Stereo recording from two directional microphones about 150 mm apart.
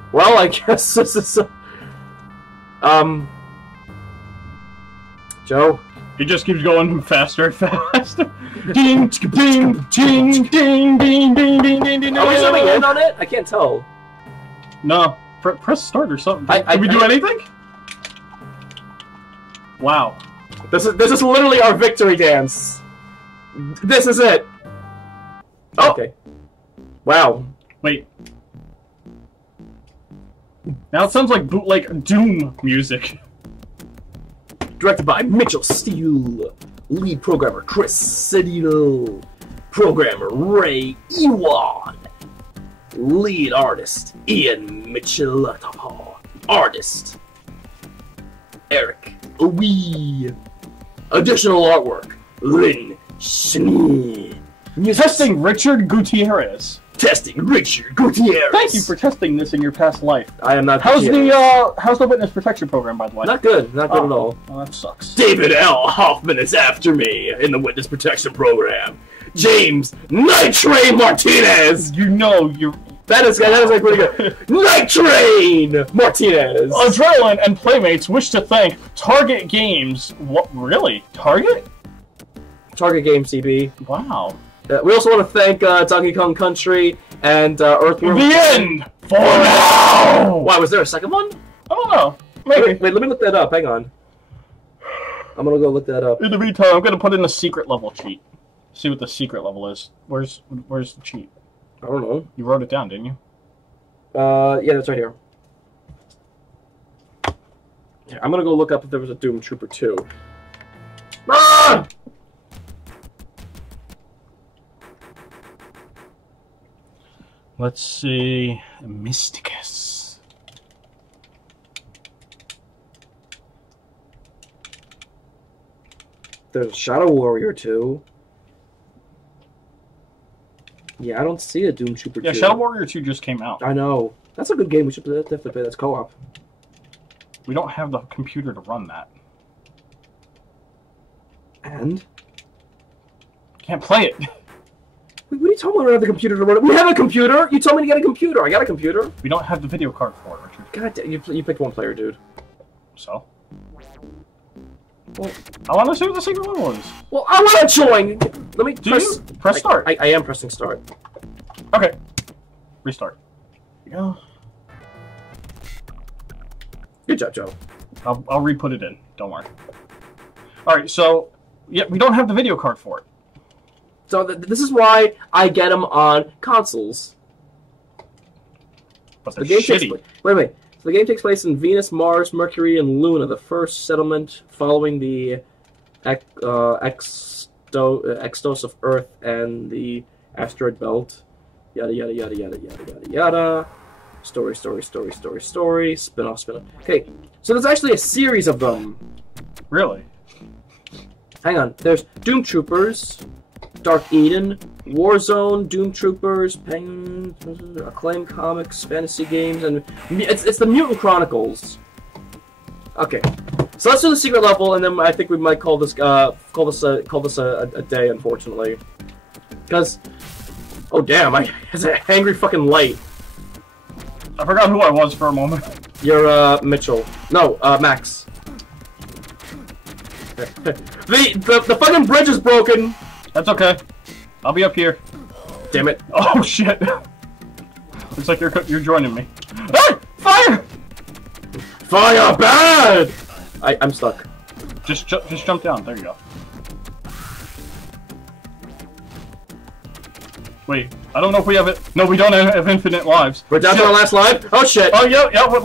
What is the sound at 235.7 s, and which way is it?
Speech, 10° left (ahead or behind).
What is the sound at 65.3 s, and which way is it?
Speech, 10° left (ahead or behind).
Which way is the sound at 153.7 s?
Centre (ahead or behind).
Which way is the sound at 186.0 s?
10° left (ahead or behind).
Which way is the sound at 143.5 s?
5° right (ahead or behind).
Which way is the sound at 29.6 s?
Centre (ahead or behind).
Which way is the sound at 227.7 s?
15° left (ahead or behind).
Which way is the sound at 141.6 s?
10° left (ahead or behind).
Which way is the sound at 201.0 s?
10° left (ahead or behind).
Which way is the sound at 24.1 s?
15° left (ahead or behind).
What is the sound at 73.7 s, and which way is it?
A man's voice, 20° left (ahead or behind).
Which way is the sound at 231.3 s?
5° left (ahead or behind).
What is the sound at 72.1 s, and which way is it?
Speech, 5° right (ahead or behind).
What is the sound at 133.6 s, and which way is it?
Speech, 10° left (ahead or behind).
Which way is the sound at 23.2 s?
Centre (ahead or behind).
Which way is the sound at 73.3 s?
10° left (ahead or behind).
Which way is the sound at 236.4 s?
5° right (ahead or behind).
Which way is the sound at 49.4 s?
5° left (ahead or behind).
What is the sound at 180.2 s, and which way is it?
Speech, 15° left (ahead or behind).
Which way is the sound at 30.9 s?
5° right (ahead or behind).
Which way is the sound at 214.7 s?
15° left (ahead or behind).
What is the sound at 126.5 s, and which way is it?
Speech, 5° left (ahead or behind).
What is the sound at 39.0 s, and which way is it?
Bird, centre (ahead or behind).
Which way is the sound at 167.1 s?
10° left (ahead or behind).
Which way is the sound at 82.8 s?
10° left (ahead or behind).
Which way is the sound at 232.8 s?
Centre (ahead or behind).